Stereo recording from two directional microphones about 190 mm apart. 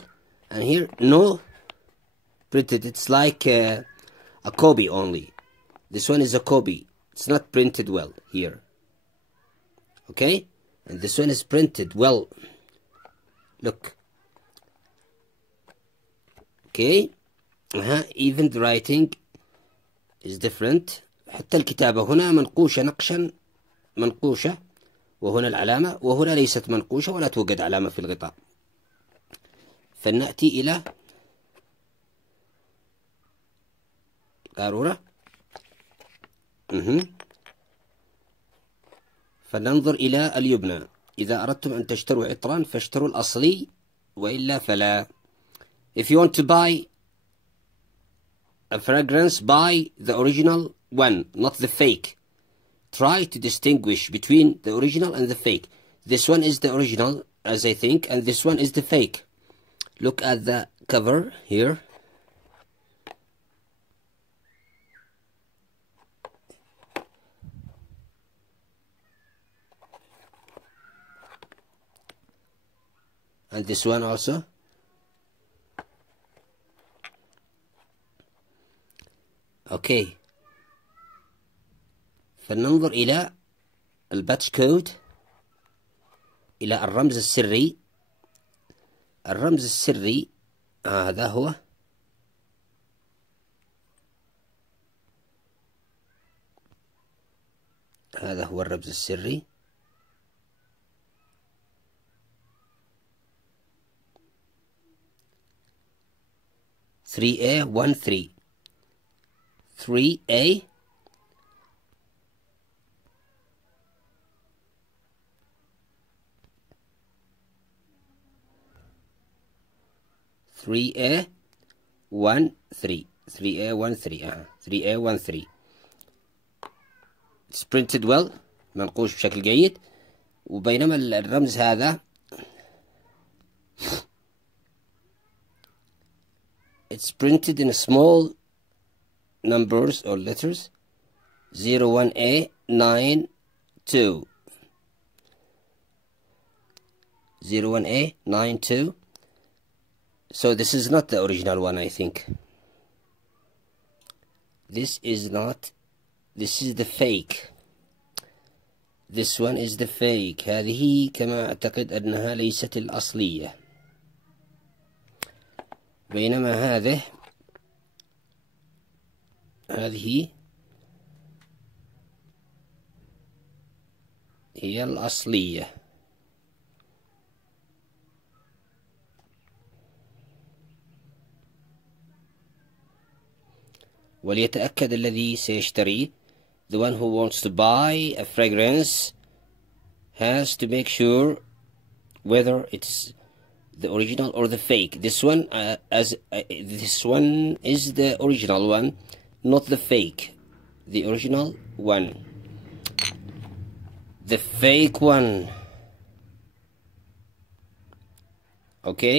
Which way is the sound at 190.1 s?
30° right (ahead or behind).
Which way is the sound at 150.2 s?
20° right (ahead or behind).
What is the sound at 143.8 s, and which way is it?
Cat, 25° right (ahead or behind).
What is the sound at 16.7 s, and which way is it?
Speech, 20° right (ahead or behind).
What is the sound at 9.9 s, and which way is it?
Speech, 20° right (ahead or behind).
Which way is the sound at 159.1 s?
25° right (ahead or behind).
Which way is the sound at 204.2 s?
30° right (ahead or behind).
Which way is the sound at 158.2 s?
20° right (ahead or behind).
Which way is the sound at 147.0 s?
25° right (ahead or behind).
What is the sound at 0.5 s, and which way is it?
Speech, 20° right (ahead or behind).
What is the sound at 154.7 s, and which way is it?
Speech, 25° right (ahead or behind).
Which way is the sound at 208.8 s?
25° right (ahead or behind).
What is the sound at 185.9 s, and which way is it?
A man's voice, 30° right (ahead or behind).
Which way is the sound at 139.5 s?
20° right (ahead or behind).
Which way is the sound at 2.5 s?
20° right (ahead or behind).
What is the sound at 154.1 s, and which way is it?
Chewing, 25° right (ahead or behind).